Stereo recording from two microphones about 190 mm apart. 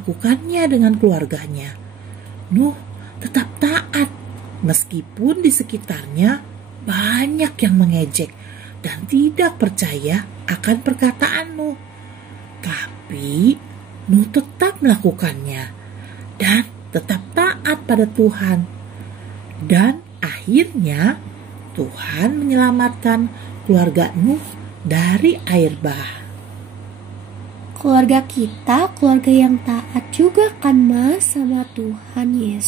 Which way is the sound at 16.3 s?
55° right (ahead or behind).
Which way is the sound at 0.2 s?
55° right (ahead or behind).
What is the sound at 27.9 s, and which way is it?
A woman's voice, 35° right (ahead or behind).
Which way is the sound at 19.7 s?
55° right (ahead or behind).